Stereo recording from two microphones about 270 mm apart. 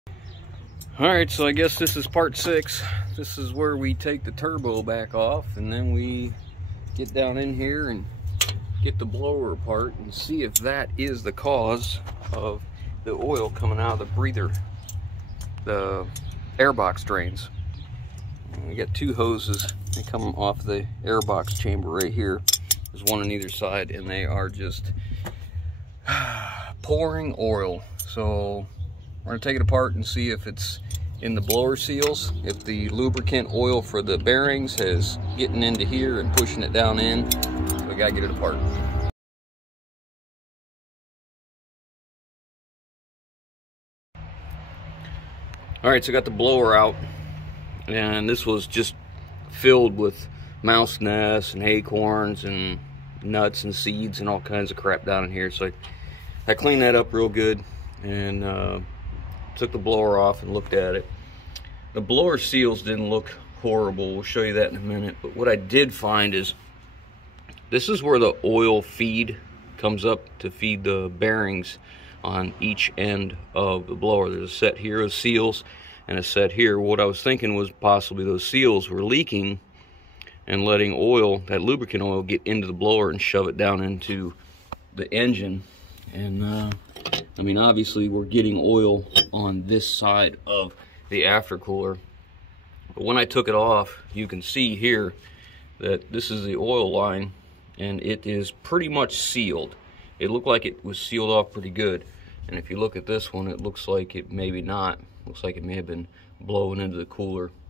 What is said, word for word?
All right, so I guess this is part six. This is where we take the turbo back off, and then we get down in here and get the blower apart and see if that is the cause of the oil coming out of the breather, the airbox drains. And we got two hoses. They come off the airbox chamber right here. There's one on either side, and they are just pouring oil. So we're gonna take it apart and see if it's in the blower seals, if the lubricant oil for the bearings has getting into here and pushing it down in. So we gotta get it apart. All right, so I got the blower out, and this was just filled with mouse nests and acorns and nuts and seeds and all kinds of crap down in here. So I, I cleaned that up real good and uh, took the blower off and looked at it. The blower seals didn't look horrible. We'll show you that in a minute. But what I did find is this is where the oil feed comes up to feed the bearings on each end of the blower. There's a set here of seals and a set here. What I was thinking was possibly those seals were leaking and letting oil, that lubricant oil, get into the blower and shove it down into the engine. And uh, I mean, obviously we're getting oil on this side of the aftercooler, but when I took it off, you can see here that this is the oil line, and it is pretty much sealed. It looked like it was sealed off pretty good, and if you look at this one, it looks like it maybe not. Looks like it may have been blowing into the cooler.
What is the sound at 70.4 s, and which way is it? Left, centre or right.
Speech, centre.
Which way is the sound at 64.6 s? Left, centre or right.
Centre.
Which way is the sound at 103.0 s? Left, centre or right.
Centre.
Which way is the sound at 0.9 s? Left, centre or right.
Centre.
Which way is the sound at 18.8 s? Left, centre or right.
Centre.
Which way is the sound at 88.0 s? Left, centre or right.
Left.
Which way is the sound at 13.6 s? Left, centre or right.
Centre.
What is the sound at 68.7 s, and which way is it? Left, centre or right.
Speech, centre.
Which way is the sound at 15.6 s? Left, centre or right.
Centre.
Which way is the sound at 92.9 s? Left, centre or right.
Centre.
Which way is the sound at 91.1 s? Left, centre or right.
Centre.